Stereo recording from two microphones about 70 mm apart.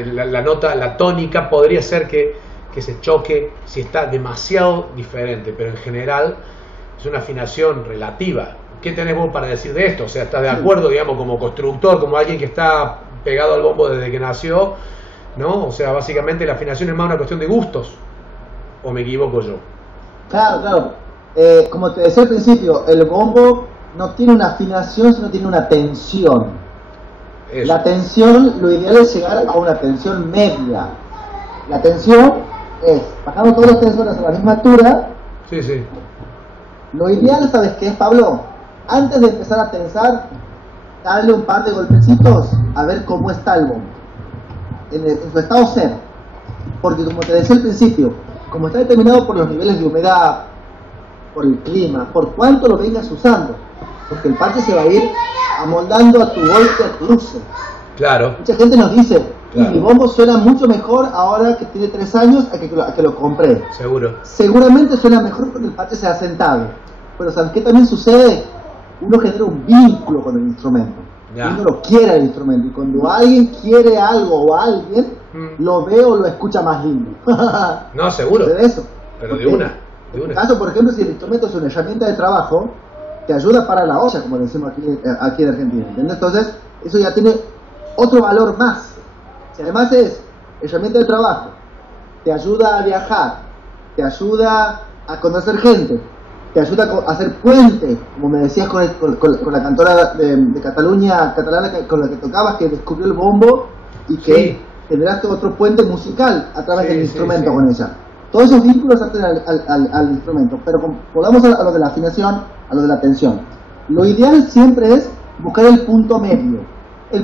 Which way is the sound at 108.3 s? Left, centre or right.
Right.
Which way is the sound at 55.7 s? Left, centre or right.
Right.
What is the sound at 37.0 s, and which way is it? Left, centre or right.
Speech, right.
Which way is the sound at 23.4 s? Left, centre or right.
Right.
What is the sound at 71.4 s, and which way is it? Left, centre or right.
Speech, left.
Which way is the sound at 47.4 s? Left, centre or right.
Right.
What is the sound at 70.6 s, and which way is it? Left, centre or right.
Speech, right.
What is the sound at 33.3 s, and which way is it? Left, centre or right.
Speech, right.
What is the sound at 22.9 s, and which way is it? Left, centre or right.
Speech, right.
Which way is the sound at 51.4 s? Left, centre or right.
Right.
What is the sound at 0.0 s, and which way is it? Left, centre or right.
A man's voice, centre.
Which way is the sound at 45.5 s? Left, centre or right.
Right.